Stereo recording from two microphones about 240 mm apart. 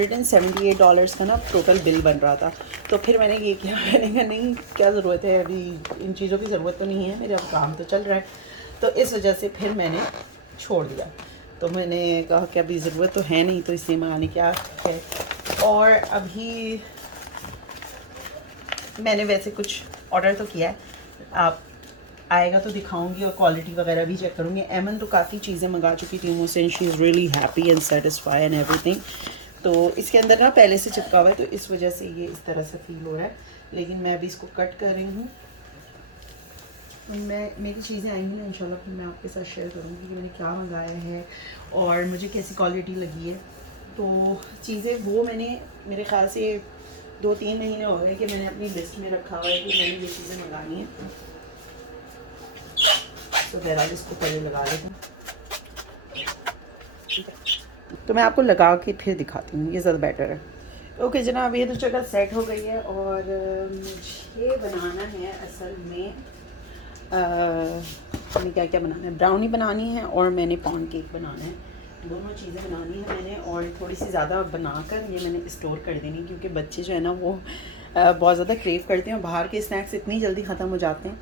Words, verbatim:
Hundred seventy eight dollars का ना total bill बन रहा था। तो फिर मैंने ये किया, मैंने कहा नहीं क्या ज़रूरत है, अभी इन चीज़ों की ज़रूरत तो नहीं है, मेरा काम तो चल रहा है। तो इस वजह से फिर मैंने छोड़ दिया। तो मैंने कहा कि अभी ज़रूरत तो है नहीं, तो इसलिए मैंने क्या है। और अभी मैंने वैसे कुछ ऑर्डर तो किया है, आप आएगा तो दिखाऊंगी और क्वालिटी वगैरह भी चेक करूँगी। एमन तो काफ़ी चीज़ें मंगा चुकी थी मुझसे, she is really happy and satisfy and everything. तो इसके अंदर ना पहले से चिपका हुआ है, तो इस वजह से ये इस तरह से फील हो रहा है। लेकिन मैं अभी इसको कट कर रही हूँ। मैं मेरी चीज़ें आएंगी ना इंशाल्लाह, फिर मैं आपके साथ शेयर करूँगी कि मैंने क्या मंगाया है और मुझे कैसी क्वालिटी लगी है। तो चीज़ें वो मैंने मेरे ख्याल से दो तीन महीने हो गए कि मैंने अपनी लिस्ट में रखा हुआ है कि मैंने ये चीज़ें मंगानी है। तो बहरहाल इसको पहले लगा लेते हैं, तो मैं आपको लगा के फिर दिखाती हूँ, ये ज़्यादा बेटर है। ओके जनाब, ये तो जगह सेट हो गई है और मुझे बनाना है असल में हमें क्या क्या बनाना है। ब्राउनी बनानी है और मैंने पाउंड केक बनाना है, दोनों चीज़ें बनानी है मैंने। और थोड़ी सी ज़्यादा बनाकर ये मैंने स्टोर कर देनी, क्योंकि बच्चे जो है ना वो बहुत ज़्यादा क्रेव करते हैं और बाहर के स्नैक्स इतनी जल्दी ख़त्म हो जाते हैं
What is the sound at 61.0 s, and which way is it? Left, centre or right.
Speech, centre.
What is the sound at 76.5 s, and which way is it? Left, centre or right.
Speech, left.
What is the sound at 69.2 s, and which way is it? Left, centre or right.
Speech, left.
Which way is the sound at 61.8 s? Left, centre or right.
Centre.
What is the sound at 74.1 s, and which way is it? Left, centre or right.
Speech, centre.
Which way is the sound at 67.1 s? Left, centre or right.
Centre.